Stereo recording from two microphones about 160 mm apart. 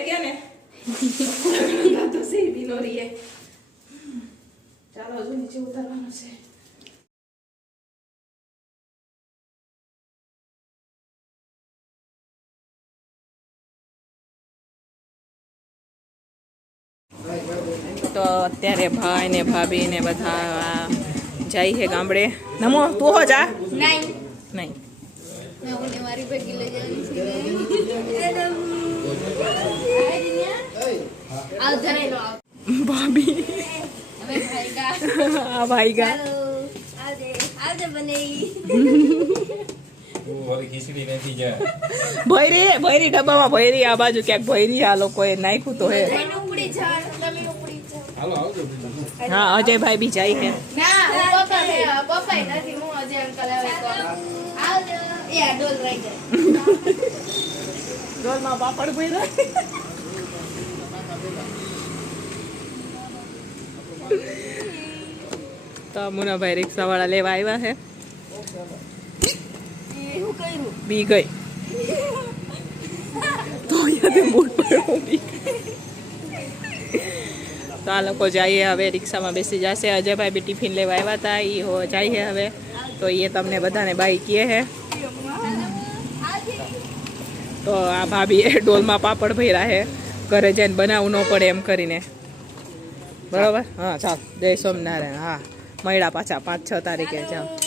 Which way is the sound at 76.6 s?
10° right (ahead or behind).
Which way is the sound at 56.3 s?
25° right (ahead or behind).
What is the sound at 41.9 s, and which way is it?
Speech, 25° right (ahead or behind).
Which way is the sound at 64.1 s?
Centre (ahead or behind).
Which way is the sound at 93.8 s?
25° right (ahead or behind).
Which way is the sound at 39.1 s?
25° right (ahead or behind).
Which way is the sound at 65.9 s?
5° right (ahead or behind).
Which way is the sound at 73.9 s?
10° right (ahead or behind).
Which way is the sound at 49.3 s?
30° right (ahead or behind).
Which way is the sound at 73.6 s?
30° right (ahead or behind).